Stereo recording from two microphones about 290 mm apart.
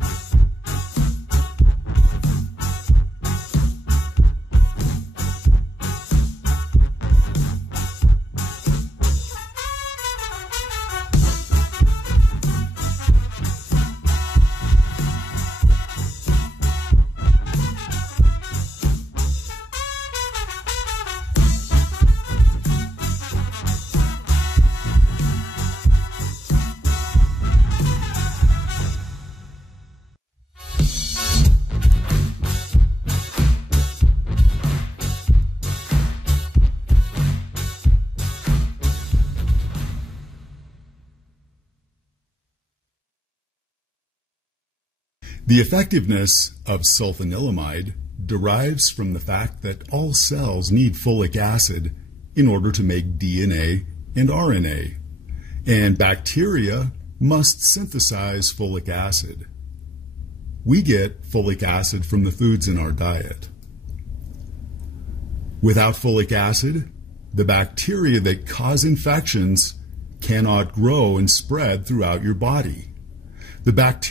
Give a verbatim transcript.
The effectiveness of sulfanilamide derives from the fact that all cells need folic acid in order to make D N A and R N A, and bacteria must synthesize folic acid. We get folic acid from the foods in our diet. Without folic acid, the bacteria that cause infections cannot grow and spread throughout your body. The bacteria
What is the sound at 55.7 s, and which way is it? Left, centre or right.
Speech, right.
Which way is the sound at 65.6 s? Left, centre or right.
Right.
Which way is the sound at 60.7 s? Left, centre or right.
Right.